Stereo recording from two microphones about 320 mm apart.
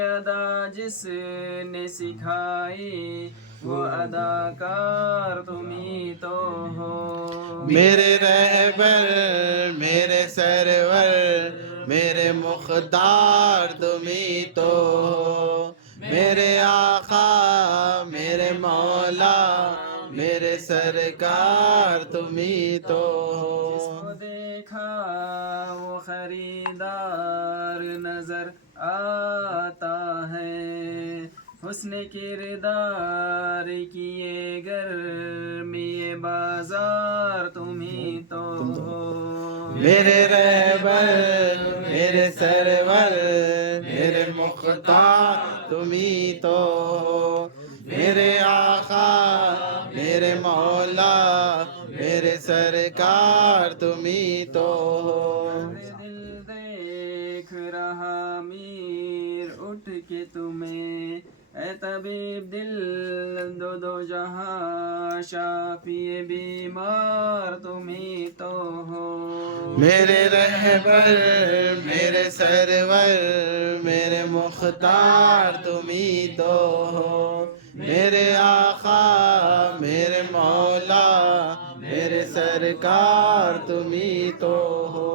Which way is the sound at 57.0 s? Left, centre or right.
Centre.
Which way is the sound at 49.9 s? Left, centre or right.
Centre.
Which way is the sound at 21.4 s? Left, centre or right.
Centre.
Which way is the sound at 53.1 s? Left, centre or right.
Centre.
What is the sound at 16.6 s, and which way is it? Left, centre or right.
Mantra, centre.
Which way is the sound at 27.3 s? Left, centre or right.
Centre.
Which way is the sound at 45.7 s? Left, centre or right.
Centre.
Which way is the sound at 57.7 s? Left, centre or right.
Centre.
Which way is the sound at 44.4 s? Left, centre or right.
Right.